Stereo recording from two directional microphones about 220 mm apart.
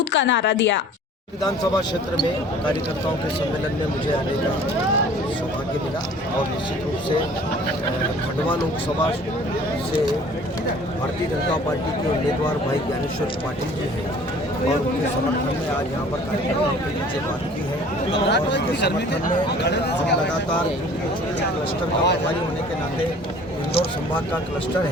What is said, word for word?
का नारा दिया। विधानसभा क्षेत्र में कार्यकर्ताओं के सम्मेलन में मुझे आने का सौभाग्य मिला और निश्चित रूप से खंडवा लोकसभा से भारतीय जनता पार्टी के उम्मीदवार भाई ज्ञानेश्वर पाटिल जी हैं और उनके समर्थन में आज यहाँ पर कार्यकर्ताओं के बीच बात की है और उनके समर्थन में हम लगातार क्लस्टर का प्रभारी होने के नाते इंदौर संभाग का क्लस्टर है।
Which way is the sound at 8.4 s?
20° left (ahead or behind).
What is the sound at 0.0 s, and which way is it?
Speech, 55° left (ahead or behind).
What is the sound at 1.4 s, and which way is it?
Speech, 20° left (ahead or behind).